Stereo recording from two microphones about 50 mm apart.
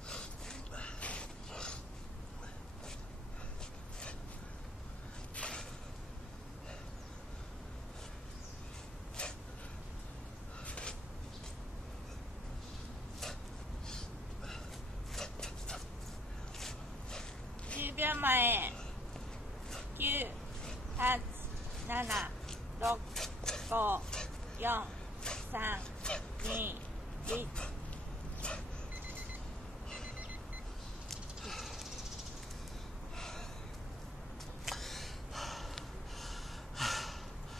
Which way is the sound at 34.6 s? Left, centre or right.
Centre.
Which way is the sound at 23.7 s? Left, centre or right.
Right.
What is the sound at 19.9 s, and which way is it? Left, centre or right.
Speech, right.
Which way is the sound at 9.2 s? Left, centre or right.
Centre.